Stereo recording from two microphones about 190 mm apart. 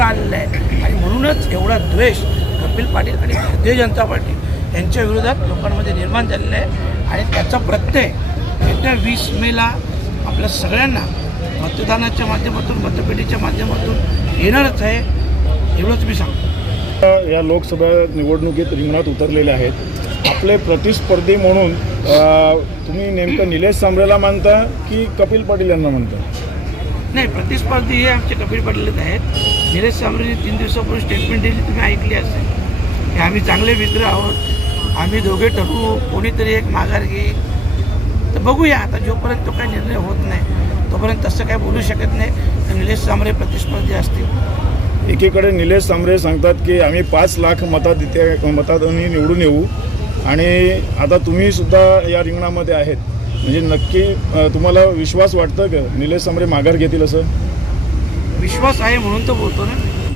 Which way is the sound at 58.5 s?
5° left (ahead or behind).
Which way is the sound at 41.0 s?
Centre (ahead or behind).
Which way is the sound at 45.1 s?
60° right (ahead or behind).